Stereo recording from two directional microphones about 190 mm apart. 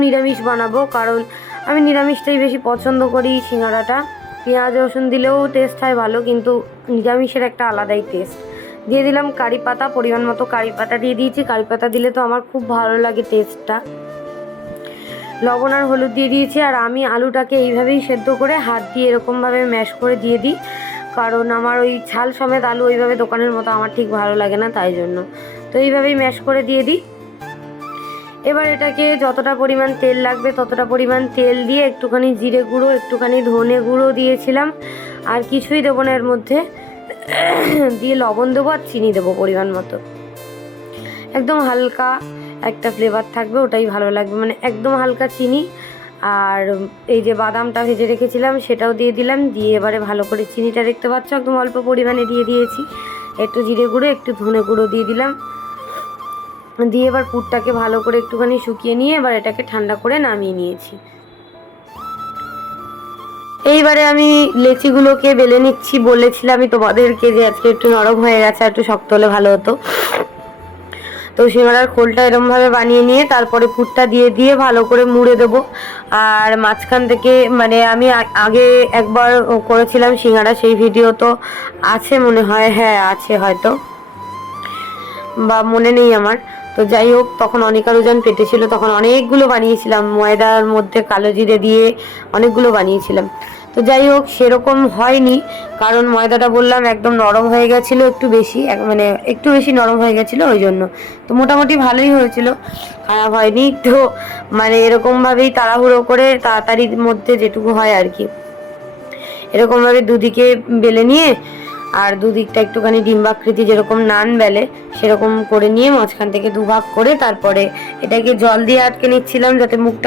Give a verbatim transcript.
নিরামিষ বানাবো, কারণ আমি নিরামিষটাই বেশি পছন্দ করি। সিঙ্গাড়াটা পেঁয়াজ রসুন দিলেও টেস্ট হয় ভালো, কিন্তু নিরামিষের একটা আলাদাই টেস্ট। দিয়ে দিলাম কারি পাতা, পরিমাণ মতো কারি পাতা দিয়ে দিয়েছি। কারি পাতা দিলে তো আমার খুব ভালো লাগে টেস্টটা। লবণ আর হলুদ দিয়ে দিয়েছি। আর আমি আলুটাকে এইভাবেই সেদ্ধ করে হাত দিয়ে এরকমভাবে ম্যাশ করে দিয়ে দিই, কারণ আমার ওই ছাল সমেত আলু ওইভাবে দোকানের মতো আমার ঠিক ভালো লাগে না, তাই জন্য তো এইভাবেই ম্যাশ করে দিয়ে দিই। এবার এটাকে যতটা পরিমাণ তেল লাগবে ততটা পরিমাণ তেল দিয়ে একটুখানি জিরে গুঁড়ো, একটুখানি ধনে গুঁড়ো দিয়েছিলাম, আর কিছুই দেবো না এর মধ্যে। দিয়ে লবণ দেবো আর চিনি দেবো পরিমাণ মতো। একদম হালকা একটা ফ্লেভার থাকবে, ওটাই ভালো লাগবে, মানে একদম হালকা চিনি। আর এই যে বাদামটা ভেজে রেখেছিলাম সেটাও দিয়ে দিলাম। দিয়ে এবারে ভালো করে চিনিটা দেখতে পাচ্ছ একদম অল্প পরিমাণে দিয়ে দিয়েছি। একটু জিরে গুঁড়ো, একটু ধনে গুঁড়ো দিয়ে দিলাম। দিয়ে এবার পুরটাকে ভালো করে একটুখানি শুকিয়ে নিয়ে এবার এটাকে ঠান্ডা করে নামিয়ে নিয়েছি। এইবারে আমি লেচিগুলোকে বেলে নিচ্ছি। বলেছিলাম আমি তোমাদেরকে যে আজকে একটু নরম হয়ে গেছে, একটু শক্ত হলে ভালো হতো। তো সিঙ্গাড়ার খোলটা এরমভাবে বানিয়ে নিয়ে তারপরে পুরটা দিয়ে দিয়ে ভালো করে মুড়ে দেবো। আর মাঝখান থেকে মানে আমি আগে একবার করেছিলাম সিঙ্গাড়া, সেই ভিডিও তো আছে মনে হয়, হ্যাঁ আছে হয়তো, বা মনে নেই আমার। তো যাই হোক, তখন অনিকার ওজন পেটে ছিল, তখন অনেকগুলো বানিয়েছিলাম, ময়দার মধ্যে কালো জিরে দিয়ে অনেকগুলো বানিয়েছিলাম। তো যাই হোক, সেরকম হয়নি, কারণ ময়দাটা বললাম একদম নরম হয়ে গেছিলো, একটু বেশি মানে একটু বেশি নরম হয়ে গেছিলো ওই জন্য। তো মোটামুটি ভালোই হয়েছিল, খারাপ হয়নি। তো মানে এরকমভাবেই তাড়াহুড়ো করে তাড়াতাড়ির মধ্যে যেটুকু হয় আর কি, এরকমভাবে দুদিকে বেলে নিয়ে আর দুদিকটা একটুখানি ডিম্বাকৃতি যেরকম নান বেলে সেরকম করে নিয়ে মাঝখান থেকে দুভাগ করে তারপরে এটাকে জল দিয়ে আটকে নিচ্ছিলাম যাতে মুখটা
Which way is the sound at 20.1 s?
15° left (ahead or behind).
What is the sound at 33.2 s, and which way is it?
Speech, 20° left (ahead or behind).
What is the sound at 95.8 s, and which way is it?
A woman's voice, 25° left (ahead or behind).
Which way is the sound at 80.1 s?
10° left (ahead or behind).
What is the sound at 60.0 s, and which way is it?
Speech, 20° left (ahead or behind).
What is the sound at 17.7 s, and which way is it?
A woman's voice, 30° left (ahead or behind).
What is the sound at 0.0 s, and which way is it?
A woman's voice, 20° left (ahead or behind).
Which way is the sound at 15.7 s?
15° left (ahead or behind).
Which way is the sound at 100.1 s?
20° left (ahead or behind).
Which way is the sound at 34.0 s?
15° left (ahead or behind).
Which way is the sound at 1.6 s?
15° left (ahead or behind).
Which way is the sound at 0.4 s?
Centre (ahead or behind).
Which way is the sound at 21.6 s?
15° left (ahead or behind).